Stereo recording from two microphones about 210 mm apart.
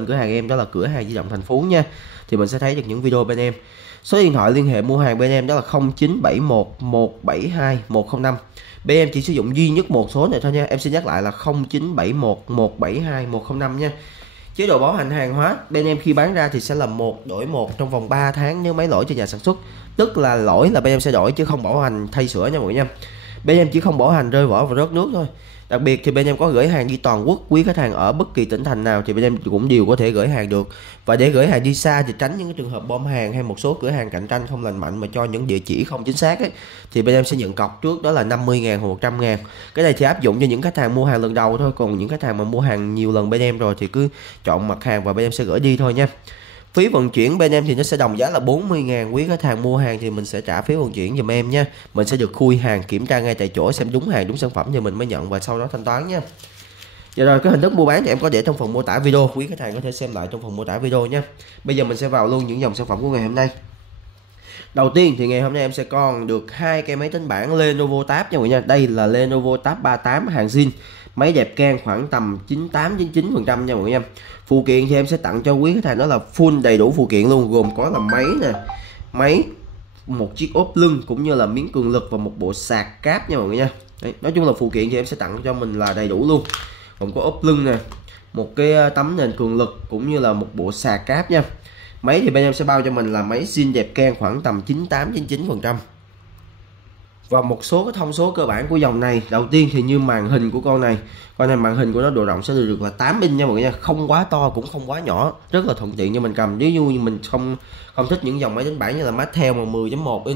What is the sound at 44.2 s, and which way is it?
Speech, 55° right (ahead or behind).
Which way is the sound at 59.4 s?
40° right (ahead or behind).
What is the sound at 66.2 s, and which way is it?
Speech, 55° right (ahead or behind).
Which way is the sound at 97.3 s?
60° right (ahead or behind).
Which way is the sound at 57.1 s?
60° right (ahead or behind).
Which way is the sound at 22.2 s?
60° right (ahead or behind).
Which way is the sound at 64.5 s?
55° right (ahead or behind).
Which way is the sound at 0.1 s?
60° right (ahead or behind).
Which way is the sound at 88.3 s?
60° right (ahead or behind).